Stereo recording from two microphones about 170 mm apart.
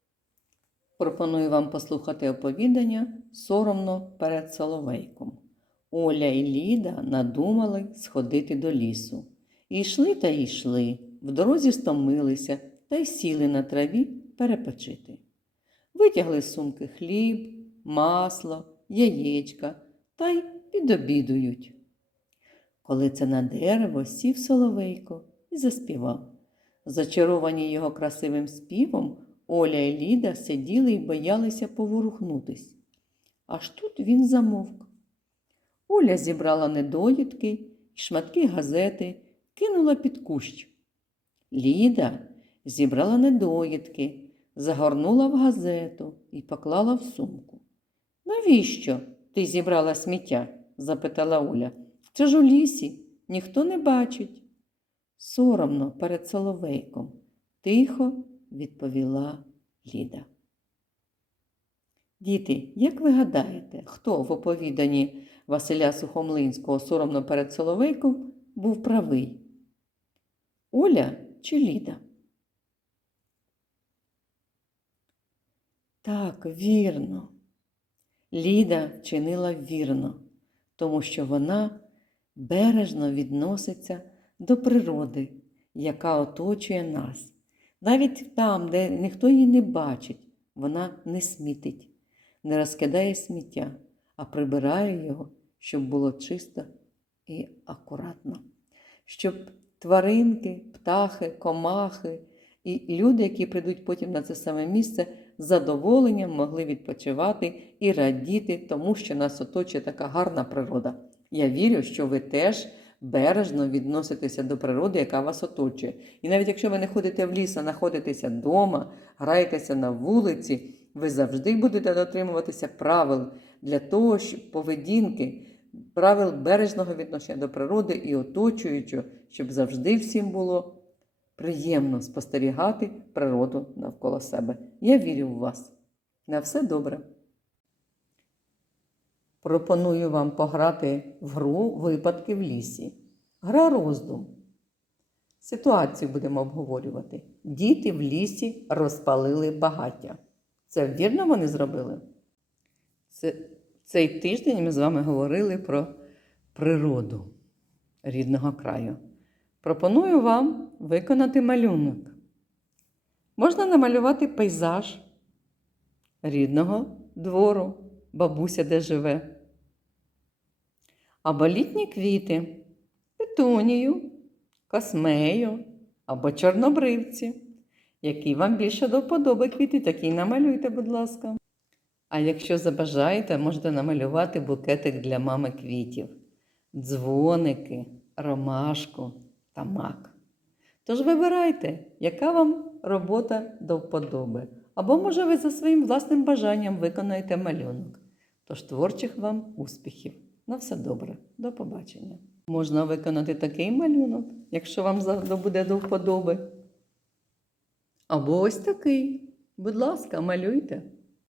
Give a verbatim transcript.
Пропоную вам послухати оповідання «Соромно перед Соловейком». Оля і Ліда надумали сходити до лісу. І йшли та йшли, в дорозі стомилися та й сіли на траві перепочити. Витягли з сумки хліб, масло, яєчка та й підобідують. Коли це на дерево сів Соловейко і заспівав. Зачаровані його красивим співом, Оля і Ліда сиділи і боялися поворухнутись. Аж тут він замовк. Оля зібрала недоїдки й шматки газети, кинула під кущ. Ліда зібрала недоїдки, загорнула в газету і поклала в сумку. «Навіщо ти зібрала сміття?» – запитала Оля. «Це ж у лісі, ніхто не бачить». «Соромно перед Соловейком», – тихо відповіла Ліда. Діти, як ви гадаєте, хто в оповіданні Василя Сухомлинського «Соромно перед Соловейком» був правий? Оля чи Ліда? Так, вірно. Ліда вчинила вірно, тому що вона бережно відноситься до природи, яка оточує нас. Навіть там, де ніхто її не бачить, вона не смітить, не розкидає сміття, а прибирає його, щоб було чисто і акуратно. Щоб тваринки, птахи, комахи і люди, які прийдуть потім на це саме місце, з задоволенням могли відпочивати і радіти тому, що нас оточує така гарна природа. Я вірю, що ви теж бережно відноситеся до природи, яка вас оточує. І навіть якщо ви не ходите в ліс, а знаходитеся вдома, граєтеся на вулиці, ви завжди будете дотримуватися правил для того, щоб поведінки, правил бережного відношення до природи і оточуючого, щоб завжди всім було приємно спостерігати природу навколо себе. Я вірю в вас. На все добре. Пропоную вам пограти в гру «Випадки в лісі». Гра роздум. Ситуацію будемо обговорювати. Діти в лісі розпалили багаття. Це вірно вони зробили? Це, цей тиждень ми з вами говорили про природу рідного краю. Пропоную вам виконати малюнок. Можна намалювати пейзаж рідного двору, бабуся де живе. Або літні квіти, петунію, космею, або чорнобривці. Які вам більше до вподоби квіти, такі намалюйте, будь ласка. А якщо забажаєте, можете намалювати букетик для мами квітів, дзвоники, ромашку та мак. Тож вибирайте, яка вам робота до вподоби. Або, може, ви за своїм власним бажанням виконаєте малюнок. Тож творчих вам успіхів. На все добре. До побачення. Можна виконати такий малюнок, якщо вам буде до вподоби. Або ось такий. Будь ласка, малюйте.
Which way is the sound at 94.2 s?
25° left (ahead or behind).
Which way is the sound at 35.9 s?
15° left (ahead or behind).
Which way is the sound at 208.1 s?
Centre (ahead or behind).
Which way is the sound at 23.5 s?
25° left (ahead or behind).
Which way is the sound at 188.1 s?
Centre (ahead or behind).